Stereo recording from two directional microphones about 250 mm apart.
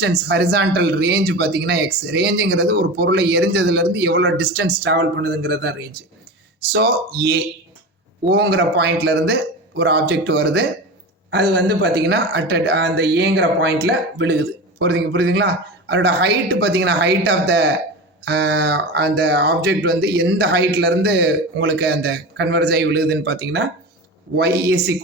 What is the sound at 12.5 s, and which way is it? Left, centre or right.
Speech, right.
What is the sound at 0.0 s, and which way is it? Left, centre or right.
A man's voice, right.